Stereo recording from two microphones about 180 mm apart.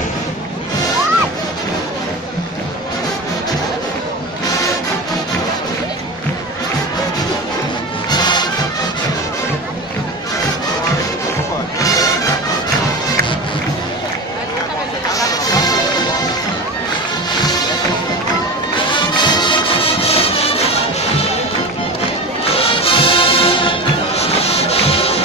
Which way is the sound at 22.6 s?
30° left (ahead or behind).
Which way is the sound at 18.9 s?
25° left (ahead or behind).